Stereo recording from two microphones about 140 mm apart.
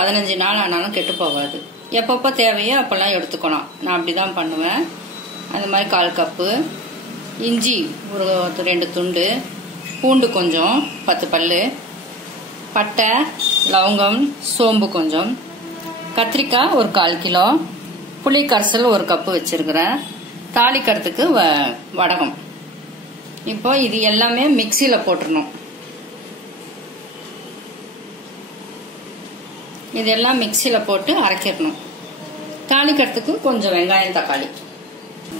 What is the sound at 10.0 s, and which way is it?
Speech, 70° right (ahead or behind).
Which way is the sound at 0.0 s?
55° right (ahead or behind).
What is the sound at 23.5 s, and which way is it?
A woman's voice, 60° right (ahead or behind).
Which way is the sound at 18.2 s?
30° right (ahead or behind).